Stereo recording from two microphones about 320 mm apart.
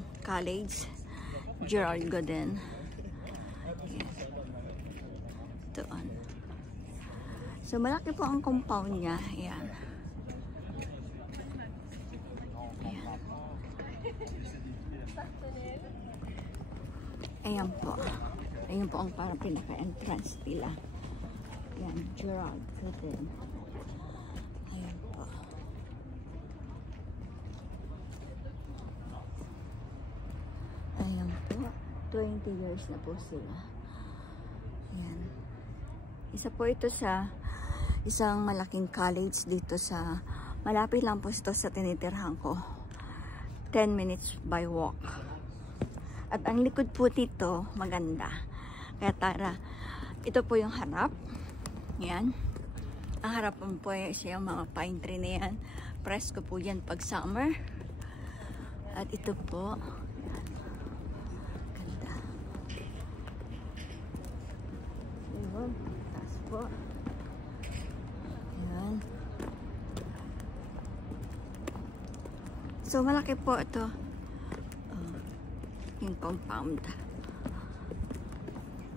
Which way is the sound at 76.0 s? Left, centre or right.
Centre.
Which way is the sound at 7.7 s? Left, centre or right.
Centre.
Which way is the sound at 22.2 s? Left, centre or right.
Centre.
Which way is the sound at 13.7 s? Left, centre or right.
Right.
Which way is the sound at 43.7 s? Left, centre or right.
Centre.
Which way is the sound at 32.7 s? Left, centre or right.
Centre.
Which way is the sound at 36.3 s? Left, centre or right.
Centre.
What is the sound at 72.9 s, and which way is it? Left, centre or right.
A woman's voice, centre.